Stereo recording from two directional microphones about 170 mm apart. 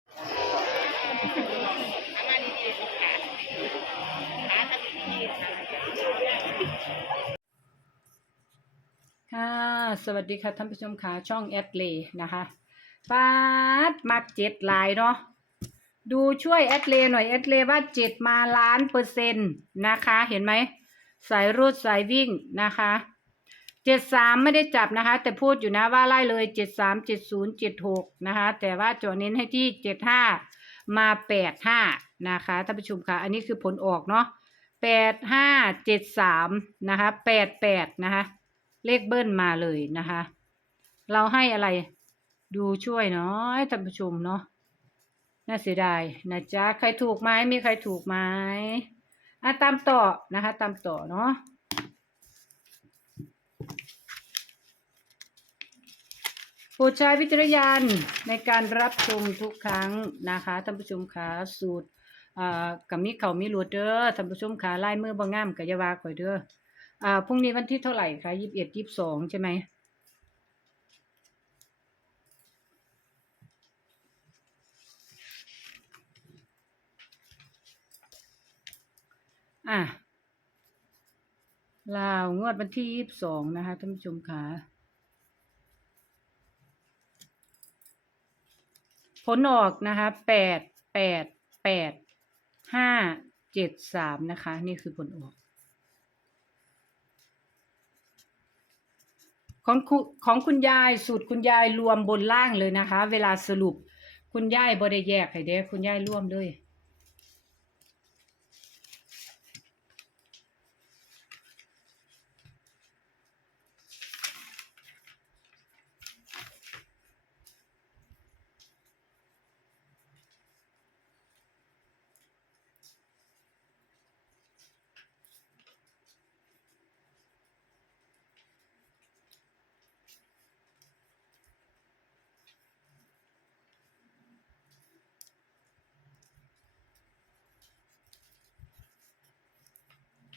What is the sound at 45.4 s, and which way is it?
Speech, 10° right (ahead or behind).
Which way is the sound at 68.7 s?
Centre (ahead or behind).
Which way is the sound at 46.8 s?
15° left (ahead or behind).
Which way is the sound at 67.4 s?
15° left (ahead or behind).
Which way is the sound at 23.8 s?
5° left (ahead or behind).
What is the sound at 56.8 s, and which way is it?
Speech, 20° left (ahead or behind).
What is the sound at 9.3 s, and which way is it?
A woman's voice, 15° left (ahead or behind).